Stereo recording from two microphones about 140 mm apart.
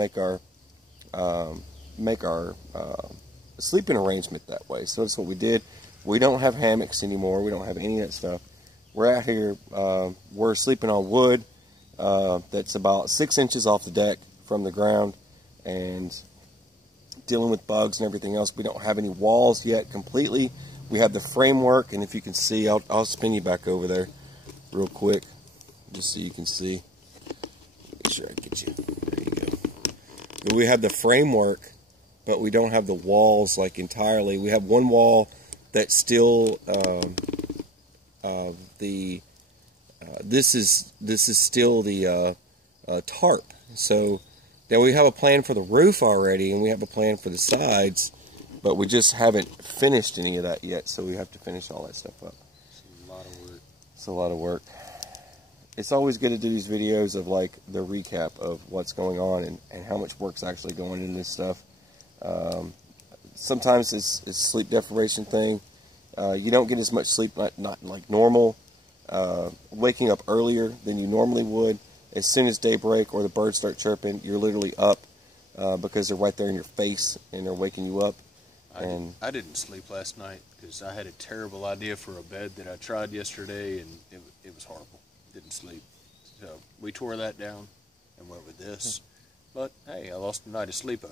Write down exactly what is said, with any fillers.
make our um, make our uh, sleeping arrangement that way. So that's what we did. We don't have hammocks anymore. We don't have any of that stuff. We're out here. Uh, we're sleeping on wood uh, that's about six inches off the deck from the ground, and dealing with bugs and everything else. We don't have any walls yet completely. We have the framework, and if you can see, I'll, I'll spin you back over there real quick, just so you can see. Make sure I get you. There you go. But we have the framework, but we don't have the walls like entirely. We have one wall that's still um, uh, the. Uh, this is this is still the uh, uh, tarp. So then we have a plan for the roof already, and we have a plan for the sides, but we just haven't finished any of that yet. So we have to finish all that stuff up. It's a lot of work. It's a lot of work. It's always good to do these videos of like the recap of what's going on and, and how much work's actually going into this stuff. Um, sometimes it's, it's a sleep deprivation thing. Uh, you don't get as much sleep, not, not like normal. Uh, waking up earlier than you normally would. As soon as daybreak or the birds start chirping, you're literally up uh, because they're right there in your face and they're waking you up. I, and did, I didn't sleep last night because I had a terrible idea for a bed that I tried yesterday, and it, it was horrible. Didn't sleep. So we tore that down and went with this. But hey, I lost a night of sleep over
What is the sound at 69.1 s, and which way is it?
Speech, 25° right (ahead or behind).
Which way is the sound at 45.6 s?
90° right.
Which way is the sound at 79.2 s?
Centre (ahead or behind).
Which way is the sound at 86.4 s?
5° left (ahead or behind).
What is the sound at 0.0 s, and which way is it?
Speech, 30° right (ahead or behind).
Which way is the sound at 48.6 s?
35° right (ahead or behind).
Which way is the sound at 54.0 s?
20° right (ahead or behind).